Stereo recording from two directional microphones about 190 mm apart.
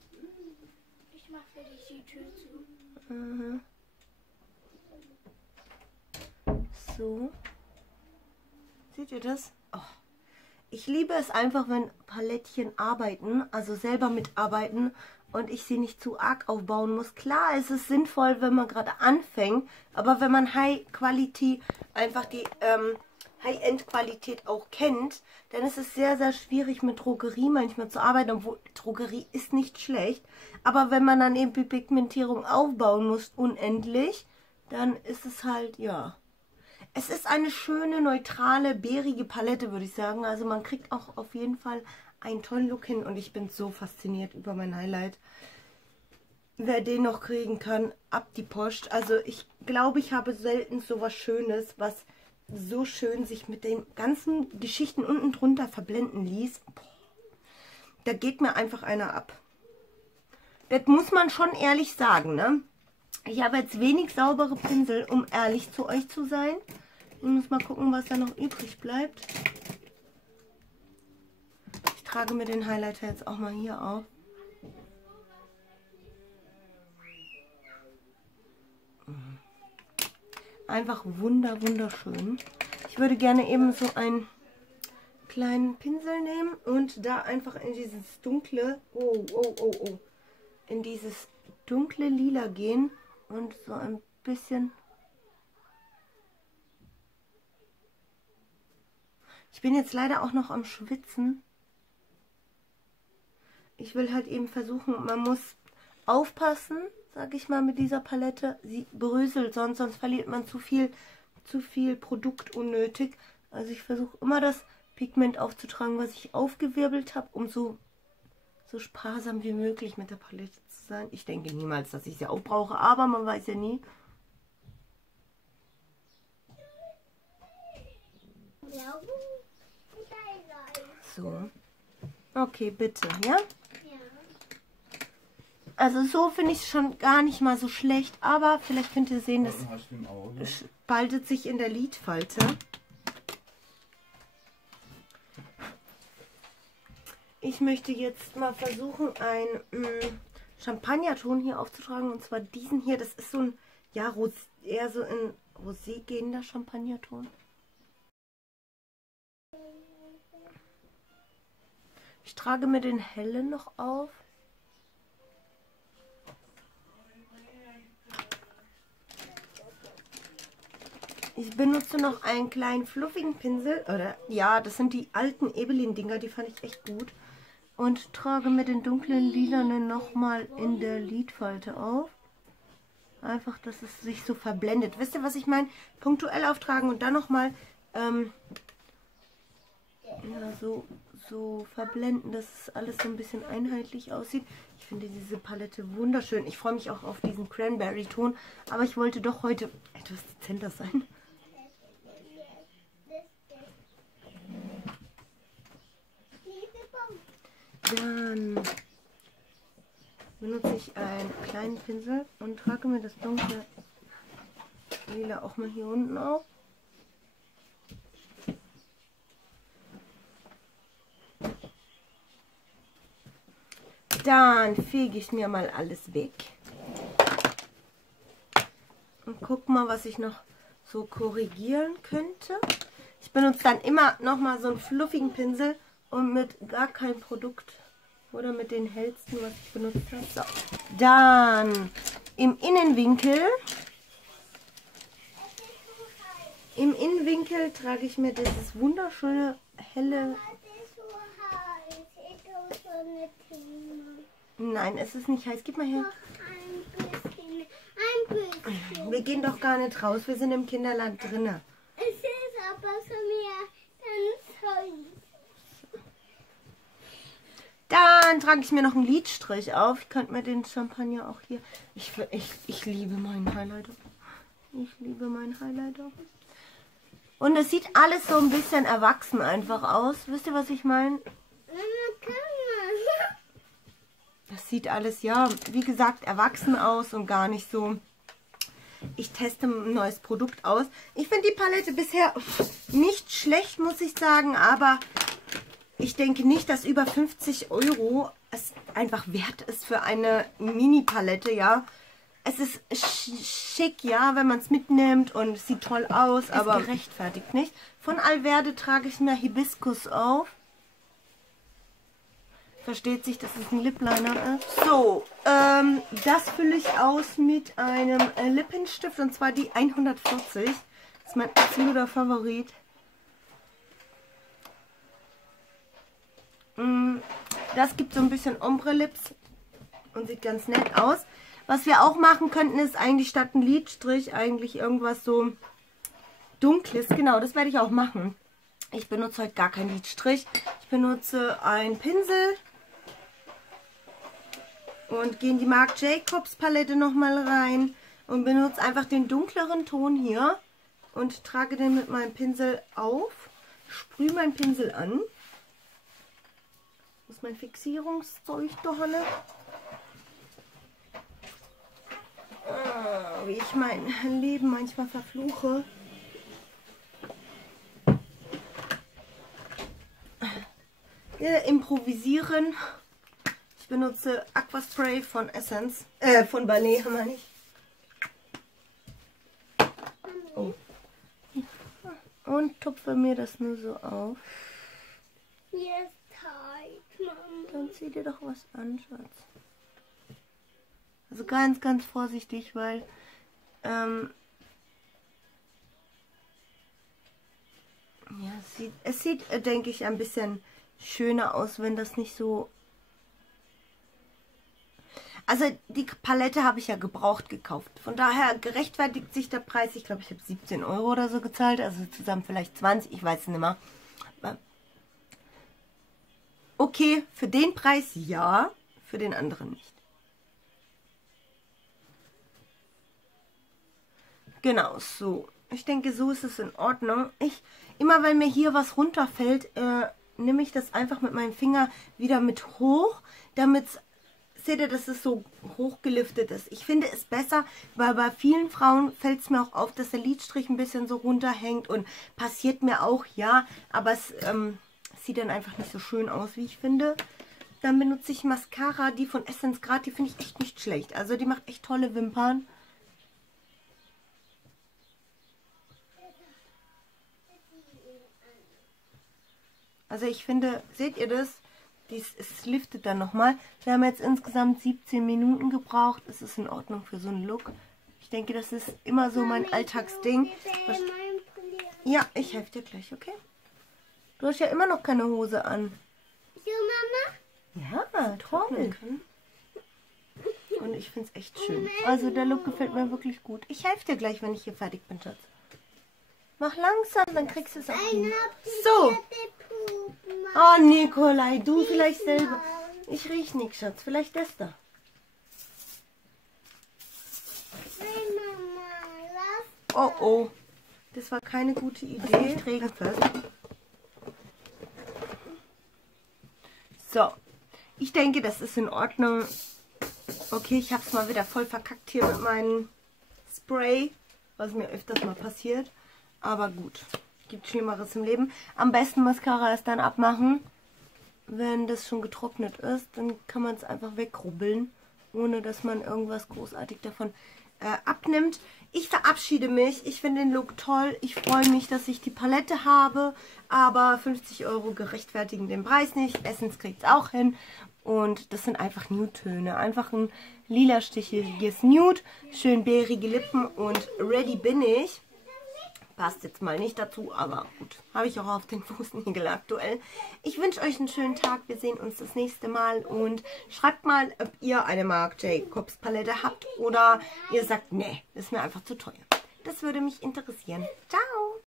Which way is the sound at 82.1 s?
35° left (ahead or behind).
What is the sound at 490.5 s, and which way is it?
Speech, 10° left (ahead or behind).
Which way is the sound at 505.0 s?
10° left (ahead or behind).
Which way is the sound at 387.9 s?
5° left (ahead or behind).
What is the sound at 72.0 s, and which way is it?
Speech, centre (ahead or behind).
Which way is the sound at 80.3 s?
5° left (ahead or behind).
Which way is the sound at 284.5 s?
5° right (ahead or behind).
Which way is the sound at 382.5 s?
Centre (ahead or behind).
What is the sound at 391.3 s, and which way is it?
A woman's voice, 5° right (ahead or behind).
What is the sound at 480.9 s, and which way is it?
A woman's voice, 5° right (ahead or behind).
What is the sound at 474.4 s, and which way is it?
A woman's voice, centre (ahead or behind).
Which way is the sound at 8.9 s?
5° left (ahead or behind).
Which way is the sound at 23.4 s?
5° right (ahead or behind).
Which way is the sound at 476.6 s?
50° left (ahead or behind).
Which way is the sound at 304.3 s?
Centre (ahead or behind).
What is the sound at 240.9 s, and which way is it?
Speech, 10° left (ahead or behind).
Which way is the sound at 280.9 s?
5° left (ahead or behind).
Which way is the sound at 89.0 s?
15° right (ahead or behind).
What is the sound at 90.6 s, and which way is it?
Speech, centre (ahead or behind).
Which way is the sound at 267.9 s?
5° right (ahead or behind).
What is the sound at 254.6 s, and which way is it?
Speech, centre (ahead or behind).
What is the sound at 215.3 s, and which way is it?
Speech, centre (ahead or behind).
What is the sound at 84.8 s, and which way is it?
Speech, 5° right (ahead or behind).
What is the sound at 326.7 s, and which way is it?
Speech, centre (ahead or behind).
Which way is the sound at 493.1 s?
10° left (ahead or behind).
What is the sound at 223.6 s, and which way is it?
Speech, 5° left (ahead or behind).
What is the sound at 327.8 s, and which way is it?
A woman's voice, 5° right (ahead or behind).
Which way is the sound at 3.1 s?
5° left (ahead or behind).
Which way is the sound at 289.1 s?
5° right (ahead or behind).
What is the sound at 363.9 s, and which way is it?
Speech, 5° left (ahead or behind).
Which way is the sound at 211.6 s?
5° right (ahead or behind).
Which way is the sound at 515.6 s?
Centre (ahead or behind).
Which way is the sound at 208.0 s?
10° left (ahead or behind).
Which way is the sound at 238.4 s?
5° left (ahead or behind).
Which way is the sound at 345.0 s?
Centre (ahead or behind).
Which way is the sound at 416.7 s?
Centre (ahead or behind).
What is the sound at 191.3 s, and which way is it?
Speech, centre (ahead or behind).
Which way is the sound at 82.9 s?
10° left (ahead or behind).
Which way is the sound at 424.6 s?
Centre (ahead or behind).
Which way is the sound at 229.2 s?
5° right (ahead or behind).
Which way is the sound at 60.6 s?
5° left (ahead or behind).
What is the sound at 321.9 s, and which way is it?
Speech, centre (ahead or behind).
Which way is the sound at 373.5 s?
5° right (ahead or behind).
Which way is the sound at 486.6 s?
Centre (ahead or behind).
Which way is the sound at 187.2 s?
Centre (ahead or behind).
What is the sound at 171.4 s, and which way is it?
Speech, 10° left (ahead or behind).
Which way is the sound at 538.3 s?
Centre (ahead or behind).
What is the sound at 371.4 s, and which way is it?
Speech, 5° right (ahead or behind).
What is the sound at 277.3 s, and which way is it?
Speech, centre (ahead or behind).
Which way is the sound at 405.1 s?
Centre (ahead or behind).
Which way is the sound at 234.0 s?
Centre (ahead or behind).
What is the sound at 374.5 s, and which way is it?
A woman's voice, 5° right (ahead or behind).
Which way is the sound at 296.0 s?
Centre (ahead or behind).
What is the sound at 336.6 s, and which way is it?
A woman's voice, centre (ahead or behind).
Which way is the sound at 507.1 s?
10° right (ahead or behind).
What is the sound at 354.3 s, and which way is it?
Speech, 5° right (ahead or behind).